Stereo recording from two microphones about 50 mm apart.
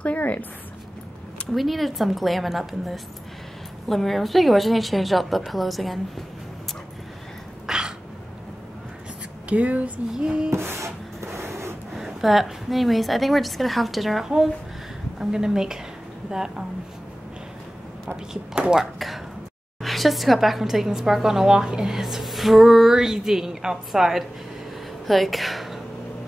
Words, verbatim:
Clearance. We needed some glamming up in this living room. Speaking of which, I need to change out the pillows again. Ah. Excuse ye. But anyways, I think we're just gonna have dinner at home. I'm gonna make that um barbecue pork. I just got back from taking Sparkle on a walk and it's freezing outside. Like,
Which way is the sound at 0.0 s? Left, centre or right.
Left.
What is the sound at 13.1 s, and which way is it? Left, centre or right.
A woman's voice, centre.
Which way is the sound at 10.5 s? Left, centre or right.
Right.